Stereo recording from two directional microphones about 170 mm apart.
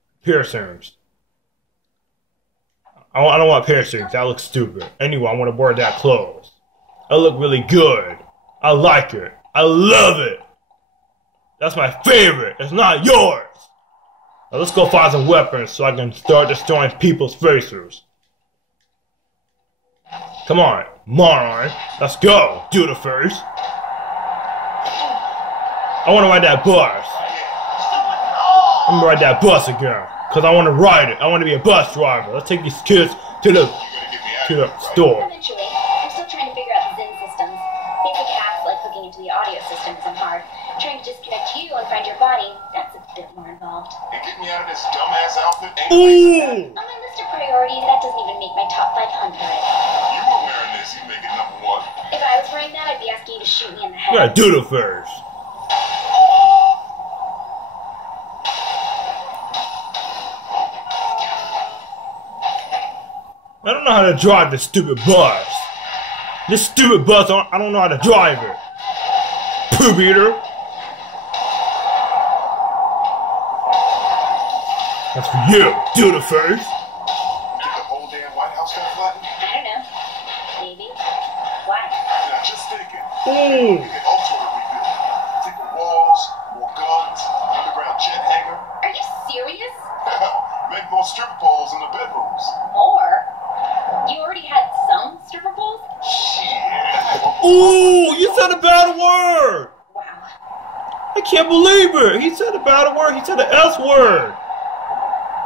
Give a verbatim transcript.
Piercings. I don't, I don't want piercings. That looks stupid. Anyway, I want to wear that clothes. I look really good. I like it. I love it. That's my favorite. It's not yours. Now let's go find some weapons so I can start destroying people's faces. Come on, moron. Let's go. Do the face. I want to ride that bus. I'm gonna ride that bus again, cause I want to ride it. I want to be a bus driver. Let's take these kids to the to the store. Eventually, I'm still trying to figure out the Zen systems. Basic hacks like hooking into the audio system isn't hard. Trying to disconnect you and find your body, that's a bit more involved. You're getting me out of this dumbass outfit. Ooh! On my list of priorities, that doesn't even make my top five hundred. You were wearing this, you make it number one. If I was wearing that, I'd be asking you to shoot me in the head. Yeah, do the first. I don't know how to drive this stupid bus. This stupid bus, I don't know how to drive it. Poop eater. That's for you. Do the first. Did the whole damn White House got flattened? I don't know. Maybe. Why? Yeah, just thinking. Ooh. We can alter it rebuild. Thicker walls, more guns, underground jet hangar. Are you serious? Make more stripper poles in the bedrooms. More? You already had some stripper poles? Shit. Ooh, you said a bad word. Wow. I can't believe it. He said a bad word. He said an S word.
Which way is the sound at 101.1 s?
40° right (ahead or behind).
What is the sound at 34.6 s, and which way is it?
A man's voice, 45° right (ahead or behind).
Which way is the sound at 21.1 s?
45° right (ahead or behind).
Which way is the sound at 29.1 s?
45° right (ahead or behind).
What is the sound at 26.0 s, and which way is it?
A man's voice, 45° right (ahead or behind).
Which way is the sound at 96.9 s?
50° right (ahead or behind).